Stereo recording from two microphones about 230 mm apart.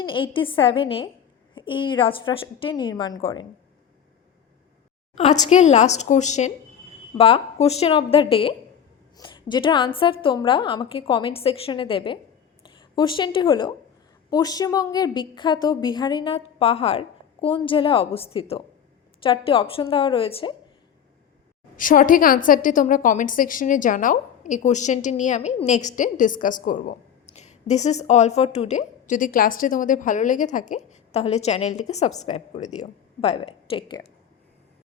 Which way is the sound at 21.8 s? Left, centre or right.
Left.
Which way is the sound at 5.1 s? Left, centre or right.
Left.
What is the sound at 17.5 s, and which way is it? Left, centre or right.
Speech, left.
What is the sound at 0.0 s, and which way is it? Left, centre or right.
A woman's voice, left.